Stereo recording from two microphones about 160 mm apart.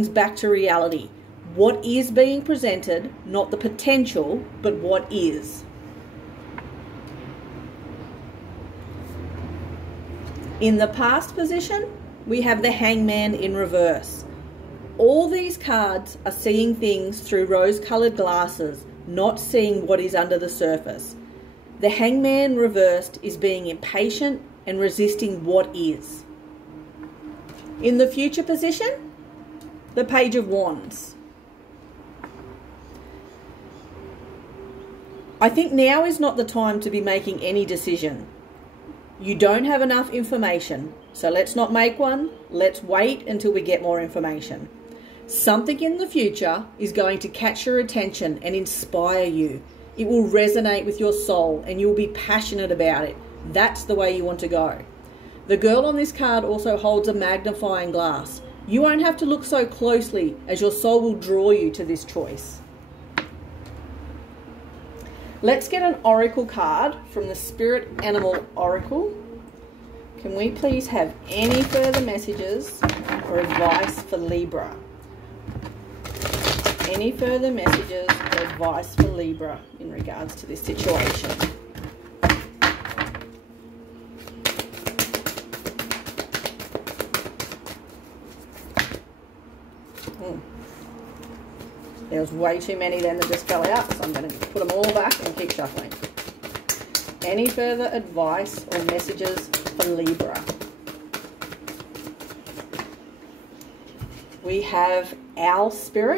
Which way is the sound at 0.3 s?
40° left (ahead or behind).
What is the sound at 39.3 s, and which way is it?
A woman's voice, 35° right (ahead or behind).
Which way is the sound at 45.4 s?
40° left (ahead or behind).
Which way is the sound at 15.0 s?
35° left (ahead or behind).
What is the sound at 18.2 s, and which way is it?
Speech, 35° right (ahead or behind).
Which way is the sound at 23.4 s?
35° right (ahead or behind).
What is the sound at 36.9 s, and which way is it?
A woman's voice, 25° right (ahead or behind).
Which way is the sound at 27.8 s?
45° left (ahead or behind).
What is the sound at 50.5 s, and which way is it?
Speech, 40° left (ahead or behind).